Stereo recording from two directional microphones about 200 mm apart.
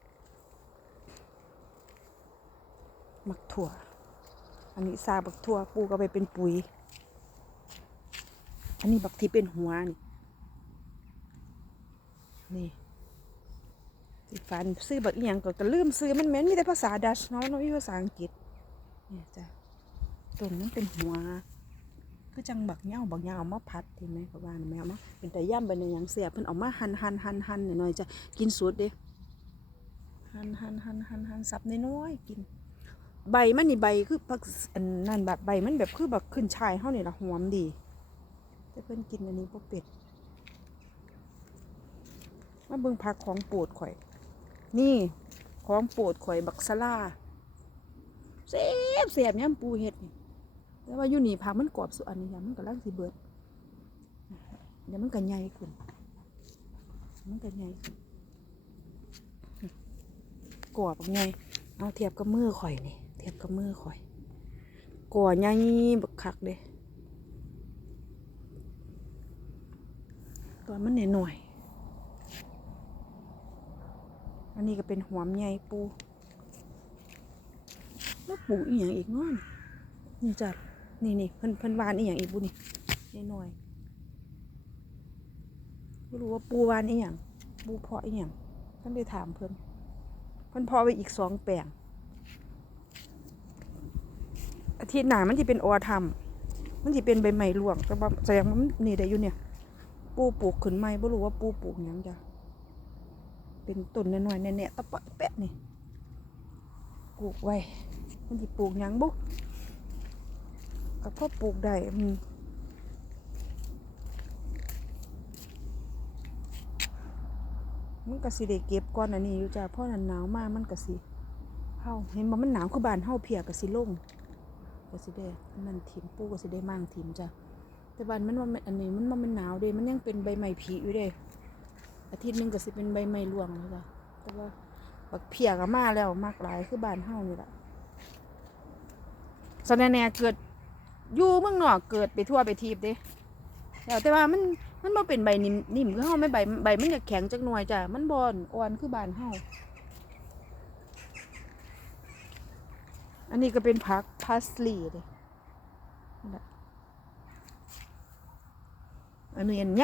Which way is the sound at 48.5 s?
25° left (ahead or behind).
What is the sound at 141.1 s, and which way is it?
Speech, 5° left (ahead or behind).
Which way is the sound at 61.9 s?
10° left (ahead or behind).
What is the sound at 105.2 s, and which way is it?
Speech, 15° left (ahead or behind).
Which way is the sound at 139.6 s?
5° left (ahead or behind).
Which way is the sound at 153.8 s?
5° left (ahead or behind).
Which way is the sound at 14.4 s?
5° left (ahead or behind).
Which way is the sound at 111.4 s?
15° left (ahead or behind).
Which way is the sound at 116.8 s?
50° left (ahead or behind).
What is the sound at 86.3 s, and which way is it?
A woman's voice, 10° left (ahead or behind).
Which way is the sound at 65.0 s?
5° left (ahead or behind).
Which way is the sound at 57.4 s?
15° left (ahead or behind).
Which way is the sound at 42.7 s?
5° left (ahead or behind).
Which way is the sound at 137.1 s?
15° left (ahead or behind).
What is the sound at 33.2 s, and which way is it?
A woman's voice, 20° left (ahead or behind).